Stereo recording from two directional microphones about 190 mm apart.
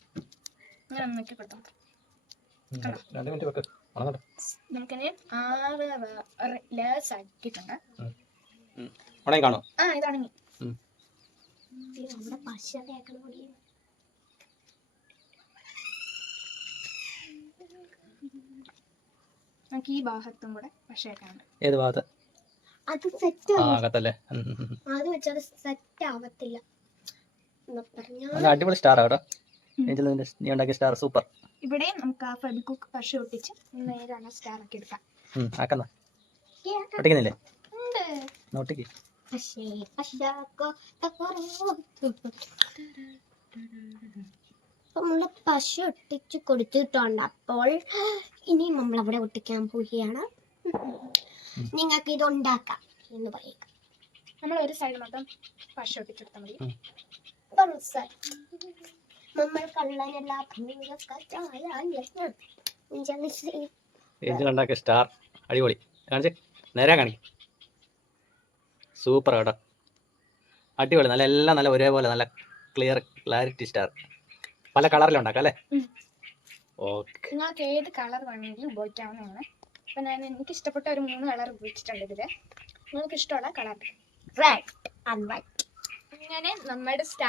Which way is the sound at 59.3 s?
5° right (ahead or behind).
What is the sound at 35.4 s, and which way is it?
Speech, 15° right (ahead or behind).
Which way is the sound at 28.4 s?
15° right (ahead or behind).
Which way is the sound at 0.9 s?
70° right (ahead or behind).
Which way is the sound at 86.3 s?
10° right (ahead or behind).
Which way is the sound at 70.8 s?
10° right (ahead or behind).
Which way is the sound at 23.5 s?
15° right (ahead or behind).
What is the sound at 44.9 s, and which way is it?
A child's voice, 30° right (ahead or behind).